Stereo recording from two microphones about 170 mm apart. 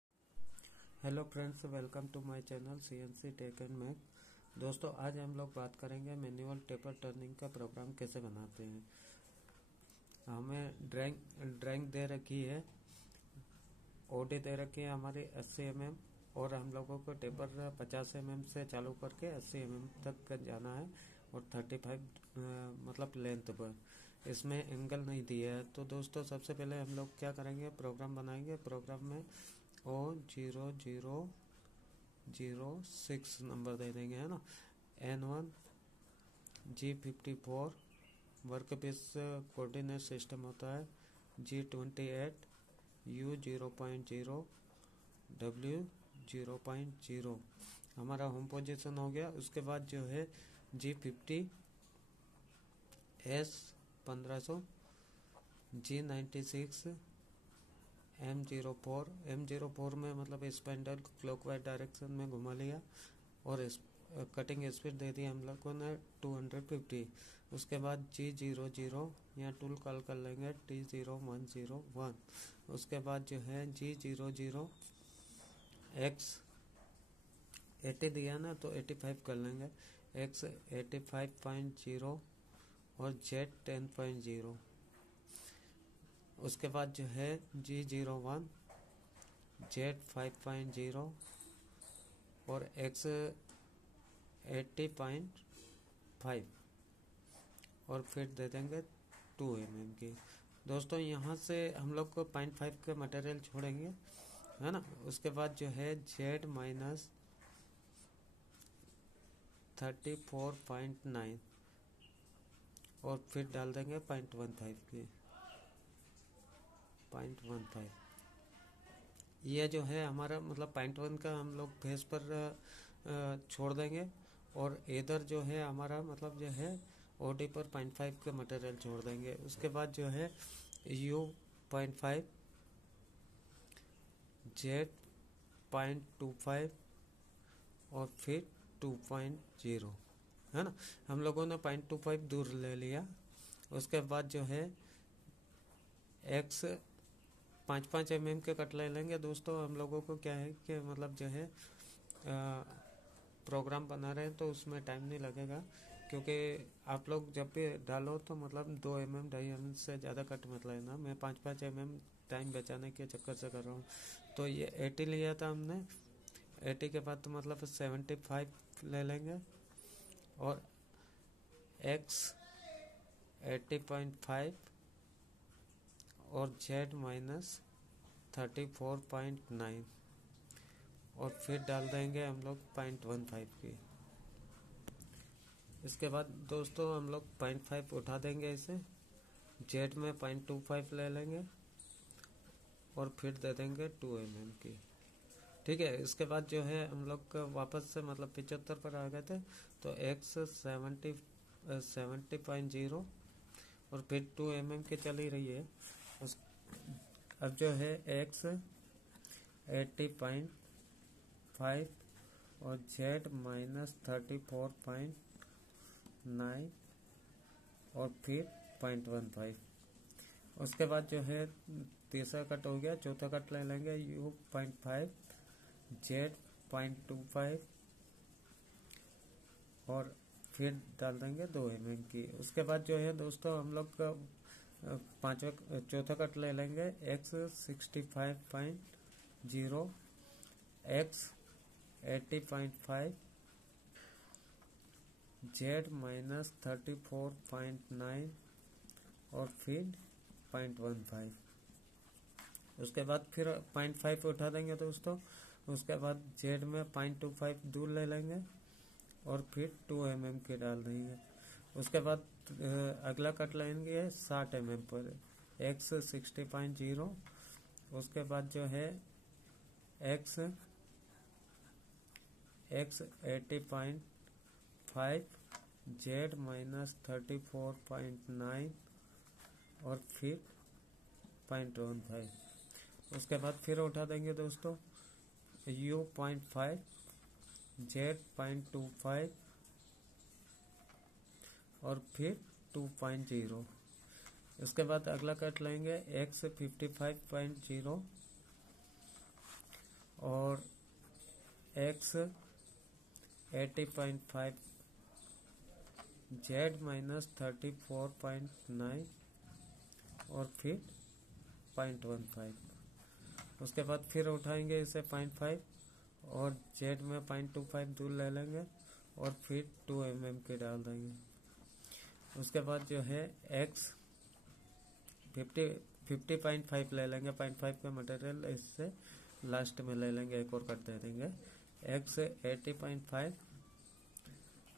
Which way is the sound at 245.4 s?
15° right (ahead or behind).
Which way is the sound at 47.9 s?
5° right (ahead or behind).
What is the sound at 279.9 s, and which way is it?
Speech, 15° right (ahead or behind).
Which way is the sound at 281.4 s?
15° right (ahead or behind).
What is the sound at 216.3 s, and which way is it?
Speech, 15° right (ahead or behind).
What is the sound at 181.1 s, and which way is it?
A man's voice, centre (ahead or behind).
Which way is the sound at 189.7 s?
5° right (ahead or behind).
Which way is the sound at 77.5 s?
10° right (ahead or behind).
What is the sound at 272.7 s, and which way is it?
Speech, 15° right (ahead or behind).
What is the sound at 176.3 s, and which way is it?
A man's voice, centre (ahead or behind).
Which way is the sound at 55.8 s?
5° right (ahead or behind).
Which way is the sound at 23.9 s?
10° right (ahead or behind).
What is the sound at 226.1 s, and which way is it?
Speech, 15° right (ahead or behind).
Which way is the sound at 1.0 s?
15° right (ahead or behind).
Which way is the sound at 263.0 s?
10° right (ahead or behind).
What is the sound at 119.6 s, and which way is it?
Speech, centre (ahead or behind).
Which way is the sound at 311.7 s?
10° right (ahead or behind).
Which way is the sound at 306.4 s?
10° right (ahead or behind).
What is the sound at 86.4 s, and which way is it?
A man's voice, 5° right (ahead or behind).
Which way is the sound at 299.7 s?
10° right (ahead or behind).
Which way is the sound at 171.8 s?
5° right (ahead or behind).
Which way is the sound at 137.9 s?
Centre (ahead or behind).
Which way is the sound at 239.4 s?
15° right (ahead or behind).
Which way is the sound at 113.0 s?
5° right (ahead or behind).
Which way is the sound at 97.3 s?
5° right (ahead or behind).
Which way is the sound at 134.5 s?
Centre (ahead or behind).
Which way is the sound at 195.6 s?
5° right (ahead or behind).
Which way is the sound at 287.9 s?
15° right (ahead or behind).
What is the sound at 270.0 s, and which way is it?
Speech, 10° right (ahead or behind).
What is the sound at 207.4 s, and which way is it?
Speech, 10° right (ahead or behind).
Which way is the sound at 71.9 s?
Centre (ahead or behind).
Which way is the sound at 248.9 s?
15° right (ahead or behind).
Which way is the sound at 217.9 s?
15° right (ahead or behind).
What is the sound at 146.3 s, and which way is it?
A man's voice, centre (ahead or behind).